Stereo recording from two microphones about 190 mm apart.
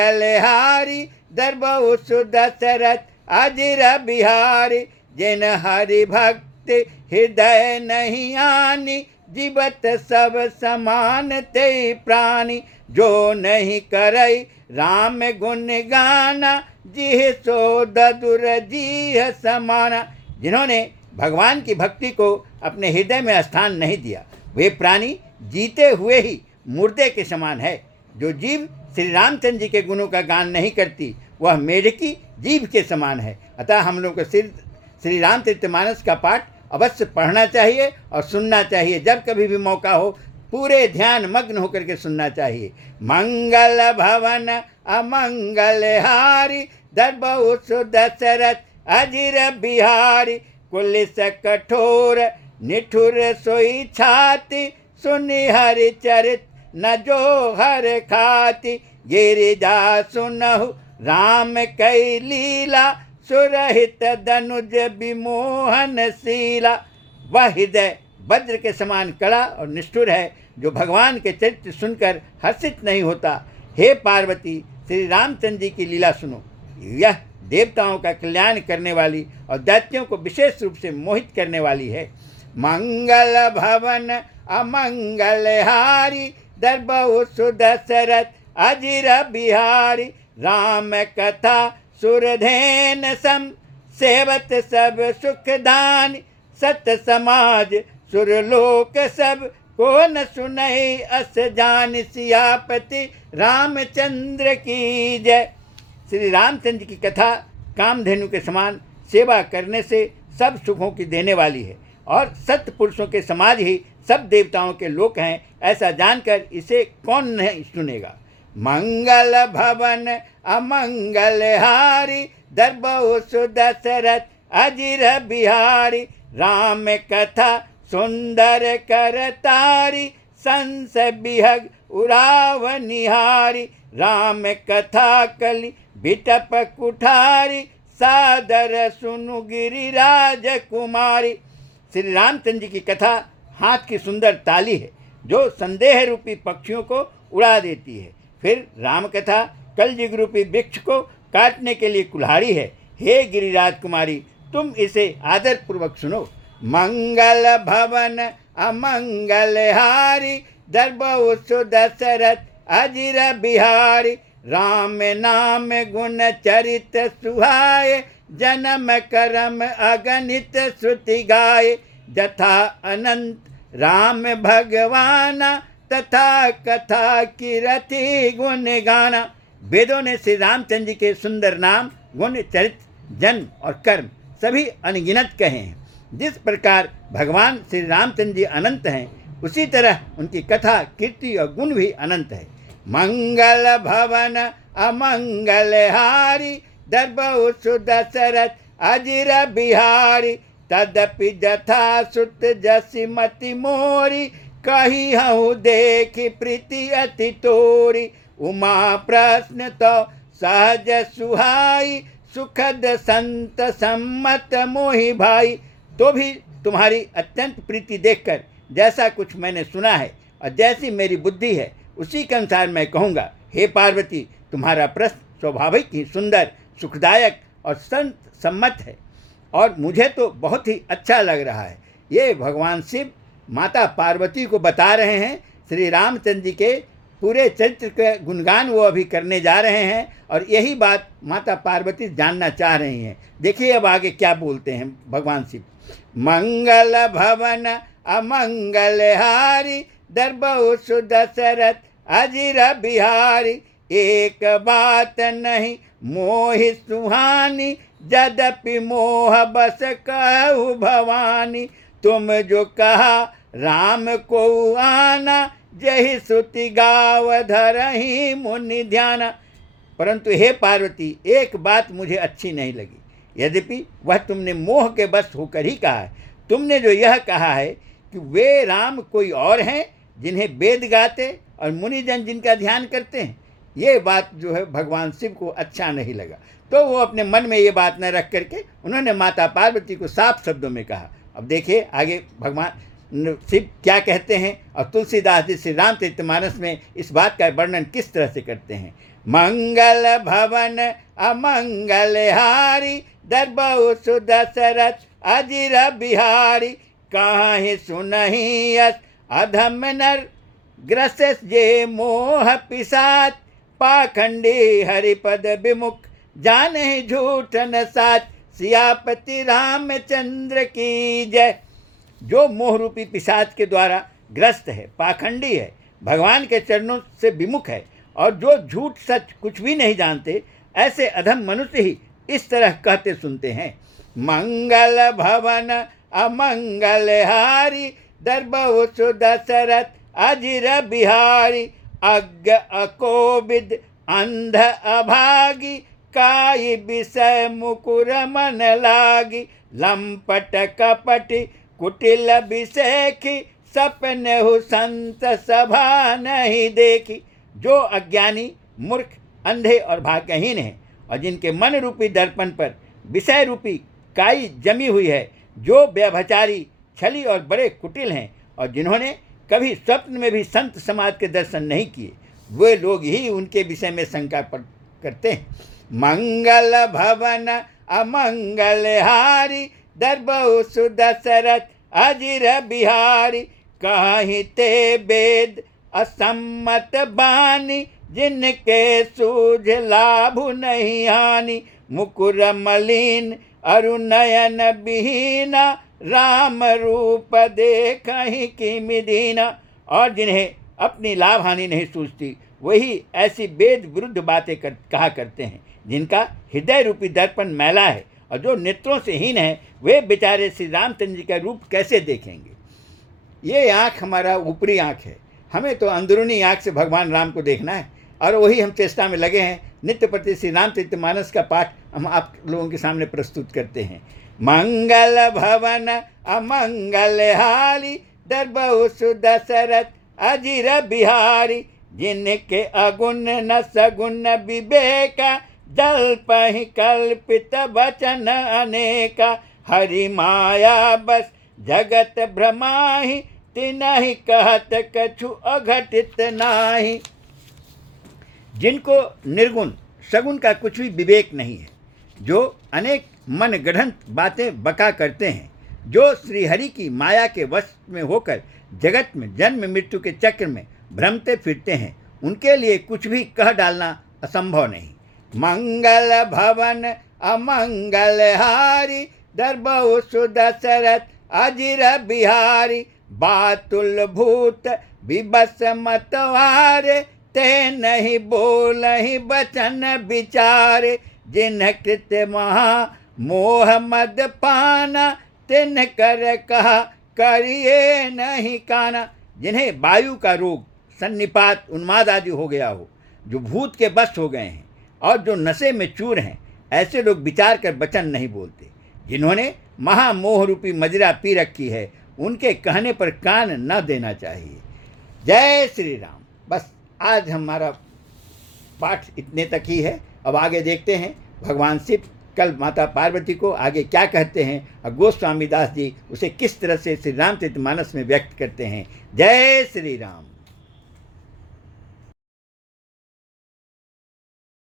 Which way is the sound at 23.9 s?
15° left (ahead or behind).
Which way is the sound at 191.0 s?
15° left (ahead or behind).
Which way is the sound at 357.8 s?
15° left (ahead or behind).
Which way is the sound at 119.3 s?
15° left (ahead or behind).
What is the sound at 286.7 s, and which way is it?
Speech, 20° left (ahead or behind).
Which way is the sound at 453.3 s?
15° left (ahead or behind).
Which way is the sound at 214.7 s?
15° left (ahead or behind).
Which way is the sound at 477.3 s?
15° left (ahead or behind).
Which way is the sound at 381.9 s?
15° left (ahead or behind).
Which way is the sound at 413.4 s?
15° left (ahead or behind).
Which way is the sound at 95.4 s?
15° left (ahead or behind).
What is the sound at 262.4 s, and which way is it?
Speech, 15° left (ahead or behind).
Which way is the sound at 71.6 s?
15° left (ahead or behind).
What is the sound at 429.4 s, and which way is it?
Speech, 15° left (ahead or behind).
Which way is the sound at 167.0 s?
15° left (ahead or behind).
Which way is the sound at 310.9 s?
15° left (ahead or behind).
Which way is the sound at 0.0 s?
15° left (ahead or behind).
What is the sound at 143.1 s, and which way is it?
Speech, 10° left (ahead or behind).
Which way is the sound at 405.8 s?
10° left (ahead or behind).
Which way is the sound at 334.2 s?
15° left (ahead or behind).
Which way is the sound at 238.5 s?
20° left (ahead or behind).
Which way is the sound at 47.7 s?
15° left (ahead or behind).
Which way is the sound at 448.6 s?
15° left (ahead or behind).